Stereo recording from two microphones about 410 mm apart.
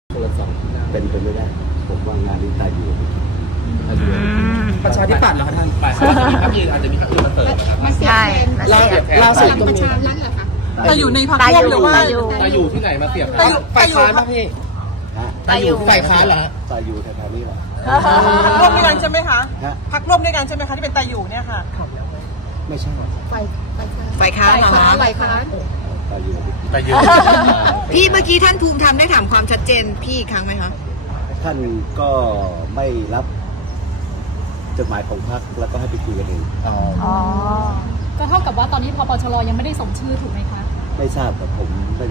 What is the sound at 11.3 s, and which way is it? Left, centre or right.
Speech, centre.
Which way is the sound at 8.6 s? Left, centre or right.
Centre.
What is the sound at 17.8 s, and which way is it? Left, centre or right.
Speech, centre.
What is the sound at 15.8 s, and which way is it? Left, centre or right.
A woman's voice, centre.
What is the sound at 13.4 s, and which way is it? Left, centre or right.
A woman's voice, centre.